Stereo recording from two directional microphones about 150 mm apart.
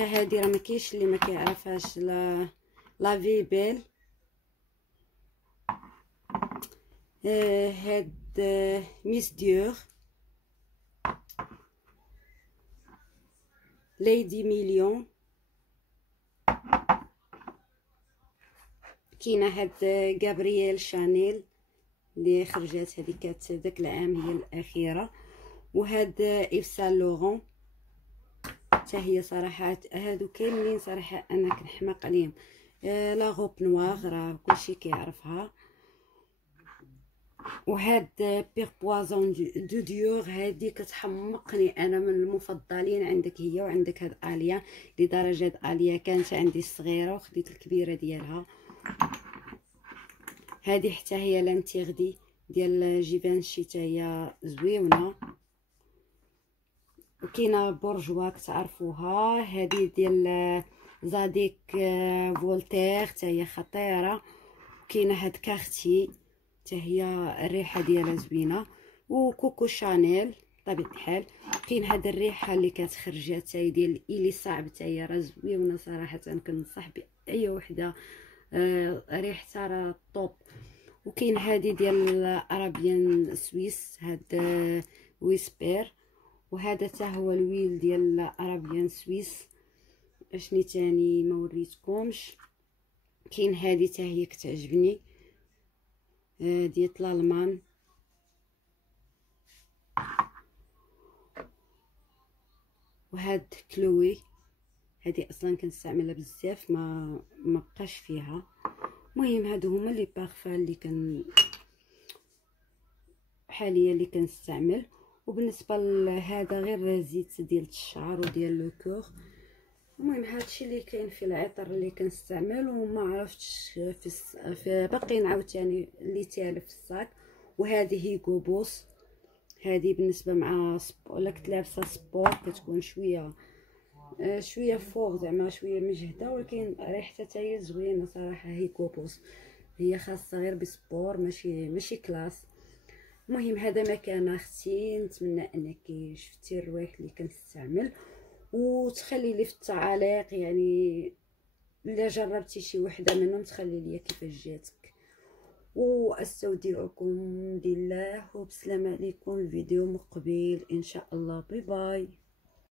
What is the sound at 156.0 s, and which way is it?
Speech, 55° left (ahead or behind).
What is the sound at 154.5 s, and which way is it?
Speech, 45° left (ahead or behind).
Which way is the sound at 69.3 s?
55° left (ahead or behind).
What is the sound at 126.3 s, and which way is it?
Speech, 65° left (ahead or behind).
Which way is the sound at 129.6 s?
65° left (ahead or behind).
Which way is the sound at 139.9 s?
65° left (ahead or behind).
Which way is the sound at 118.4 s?
65° left (ahead or behind).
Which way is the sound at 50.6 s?
65° left (ahead or behind).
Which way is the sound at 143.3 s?
60° left (ahead or behind).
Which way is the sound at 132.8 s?
60° left (ahead or behind).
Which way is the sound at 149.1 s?
70° left (ahead or behind).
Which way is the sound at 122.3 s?
65° left (ahead or behind).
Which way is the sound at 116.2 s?
55° left (ahead or behind).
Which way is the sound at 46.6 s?
60° left (ahead or behind).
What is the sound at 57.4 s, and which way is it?
Speech, 60° left (ahead or behind).